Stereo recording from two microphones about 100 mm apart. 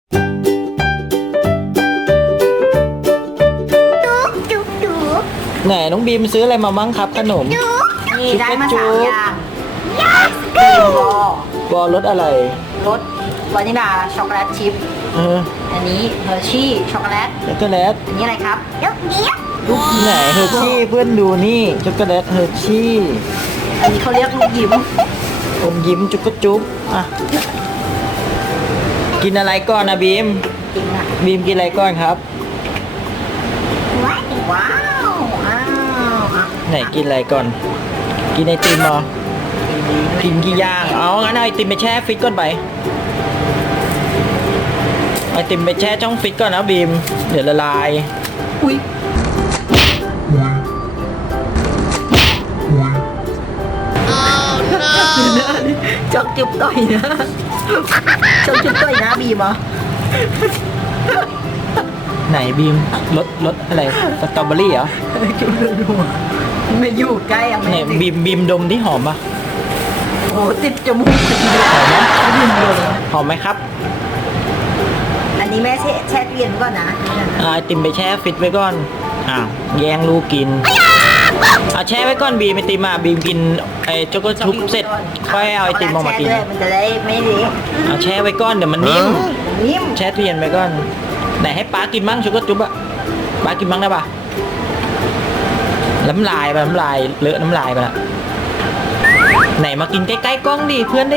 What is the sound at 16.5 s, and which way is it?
Speech, 5° right (ahead or behind).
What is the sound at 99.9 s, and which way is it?
Speech, 5° left (ahead or behind).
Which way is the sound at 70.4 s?
Centre (ahead or behind).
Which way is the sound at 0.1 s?
Centre (ahead or behind).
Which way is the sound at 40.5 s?
15° left (ahead or behind).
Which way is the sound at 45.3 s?
10° left (ahead or behind).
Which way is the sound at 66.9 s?
5° left (ahead or behind).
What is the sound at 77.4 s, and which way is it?
Speech, 10° left (ahead or behind).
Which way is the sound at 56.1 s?
5° left (ahead or behind).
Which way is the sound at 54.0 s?
Centre (ahead or behind).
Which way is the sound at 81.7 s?
10° left (ahead or behind).